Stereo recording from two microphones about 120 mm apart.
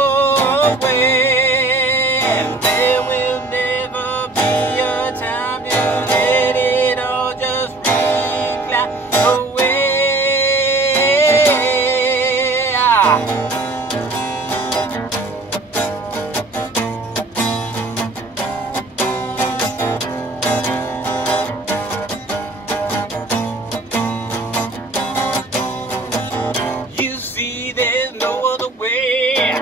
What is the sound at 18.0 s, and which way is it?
Music, 15° left (ahead or behind).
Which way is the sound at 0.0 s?
15° left (ahead or behind).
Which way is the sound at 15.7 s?
15° left (ahead or behind).